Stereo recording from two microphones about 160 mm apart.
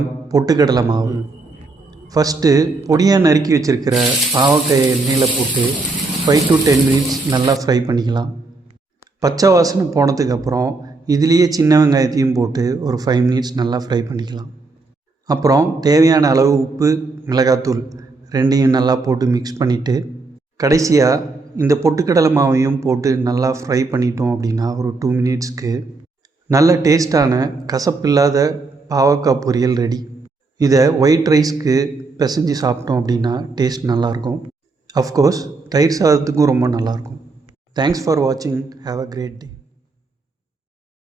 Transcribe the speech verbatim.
பொட்டுக்கடலை மாவு. ஃபஸ்ட்டு பொடியாக நறுக்கி வச்சுருக்கிற பாவக்காயை எண்ணெயில் போட்டு ஃபைவ் டு டென் மினிட்ஸ் நல்லா ஃப்ரை பண்ணிக்கலாம். பச்சை வாசனை போனதுக்கப்புறம் இதுலேயே சின்ன வெங்காயத்தையும் போட்டு ஒரு ஃபைவ் மினிட்ஸ் நல்லா ஃப்ரை பண்ணிக்கலாம். அப்புறம் தேவையான அளவு உப்பு, மிளகாத்தூள் ரெண்டையும் நல்லா போட்டு மிக்ஸ் பண்ணிவிட்டு கடைசியாக இந்த பொட்டுக்கடலை மாவையும் போட்டு நல்லா ஃப்ரை பண்ணிட்டோம் அப்படின்னா ஒரு டூ மினிட்ஸ்க்கு நல்ல டேஸ்டான கசப்பில்லாத பாவக்காய் பொரியல் ரெடி. இதை ஒயிட் ரைஸ்க்கு பிசைஞ்சு சாப்பிட்டோம் அப்படின்னா டேஸ்ட் நல்லாயிருக்கும். அஃப்கோர்ஸ் தயிர் சாதத்துக்கும் ரொம்ப நல்லாயிருக்கும். தேங்க்ஸ் ஃபார் வாட்சிங். Have a great day.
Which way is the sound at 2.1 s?
20° right (ahead or behind).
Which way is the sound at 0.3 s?
25° right (ahead or behind).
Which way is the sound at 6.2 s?
25° right (ahead or behind).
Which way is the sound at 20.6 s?
20° right (ahead or behind).